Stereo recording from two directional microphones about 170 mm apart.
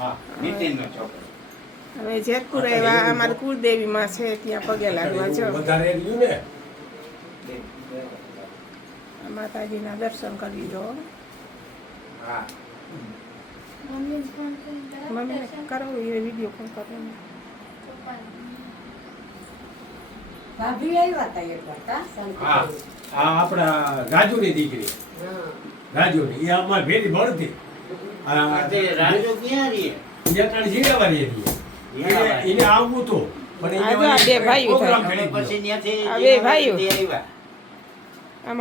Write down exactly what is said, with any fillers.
હવે જેતપુર આવ્યા અમારી કુળદેવી માં છે ત્યાં પગે લાગવા જો માતાજીના દર્શન કરી દો. હા મમ્મીને કરો એ વિડીયો કોલ કરો. ભાભી આવ્યા હતા એક વાર. હા આ આપણા રાજુની દીકરી. હા રાજુની એ અમાર ભેરી મળતી. આ તે રાજુ ક્યાં રહે? યકાણ જીરાવાળી રહે. એને આવવું તો પણ એ બે ભાઈઓ પછી ત્યાંથી બે ભાઈઓ આવ્યા.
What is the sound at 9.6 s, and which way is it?
A woman's voice, 15° left (ahead or behind).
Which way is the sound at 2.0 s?
15° left (ahead or behind).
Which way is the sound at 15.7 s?
15° left (ahead or behind).